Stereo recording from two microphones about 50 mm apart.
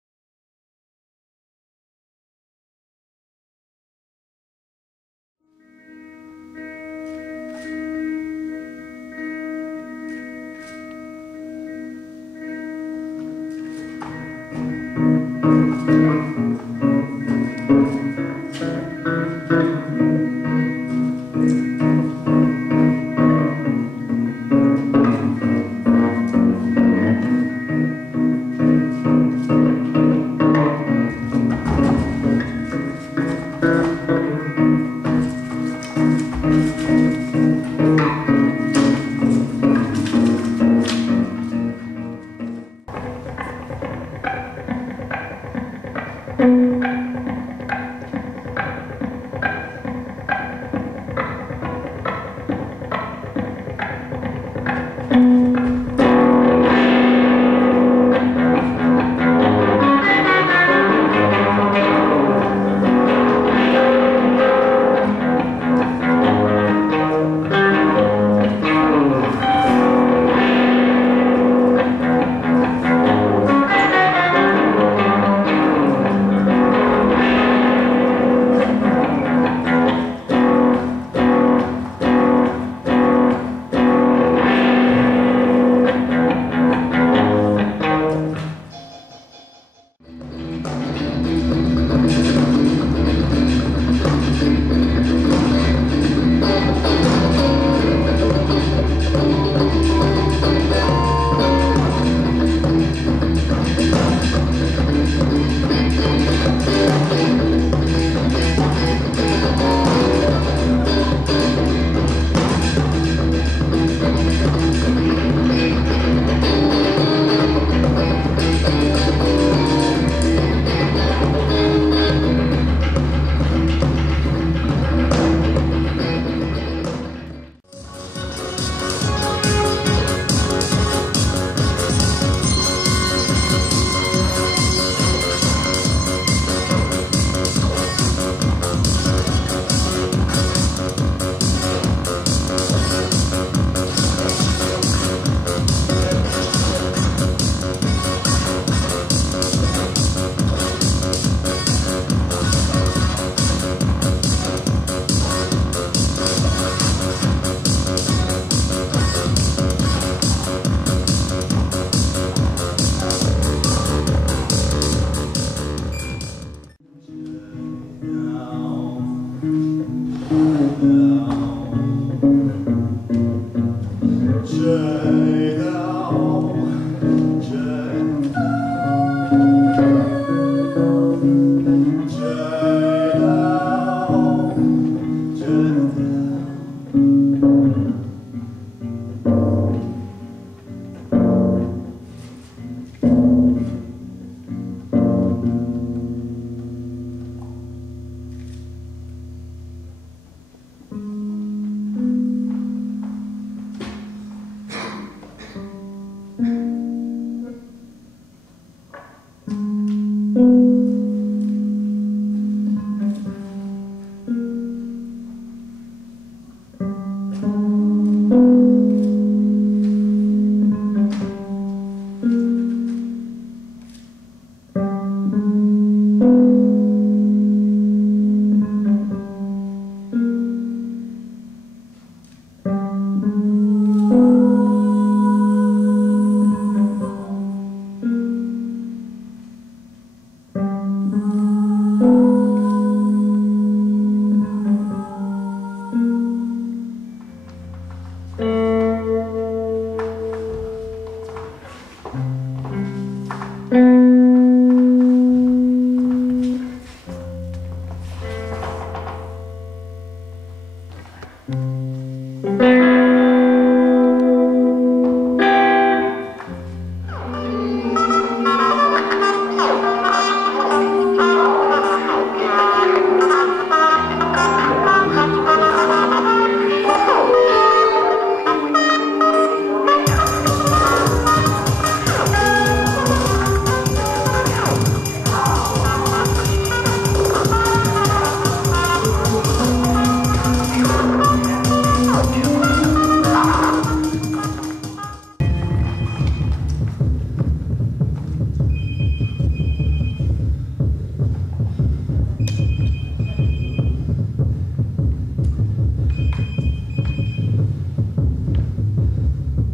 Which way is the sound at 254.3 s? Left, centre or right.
Centre.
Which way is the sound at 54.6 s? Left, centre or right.
Centre.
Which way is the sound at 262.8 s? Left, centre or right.
Centre.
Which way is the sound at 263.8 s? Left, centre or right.
Centre.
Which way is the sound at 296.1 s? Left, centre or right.
Centre.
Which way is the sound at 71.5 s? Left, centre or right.
Centre.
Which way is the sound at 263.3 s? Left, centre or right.
Centre.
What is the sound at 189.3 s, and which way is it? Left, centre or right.
Music, centre.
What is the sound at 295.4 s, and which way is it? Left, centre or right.
Music, centre.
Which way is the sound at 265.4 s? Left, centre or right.
Centre.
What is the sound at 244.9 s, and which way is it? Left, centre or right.
Music, centre.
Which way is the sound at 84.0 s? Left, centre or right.
Centre.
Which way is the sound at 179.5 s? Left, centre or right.
Centre.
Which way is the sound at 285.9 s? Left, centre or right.
Left.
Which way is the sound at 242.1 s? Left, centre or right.
Centre.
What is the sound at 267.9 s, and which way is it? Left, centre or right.
Music, left.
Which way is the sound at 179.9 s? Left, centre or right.
Centre.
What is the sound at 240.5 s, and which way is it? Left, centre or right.
Music, left.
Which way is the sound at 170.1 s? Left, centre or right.
Centre.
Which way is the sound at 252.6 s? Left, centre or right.
Centre.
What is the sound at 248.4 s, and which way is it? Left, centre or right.
Music, centre.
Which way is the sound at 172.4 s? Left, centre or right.
Centre.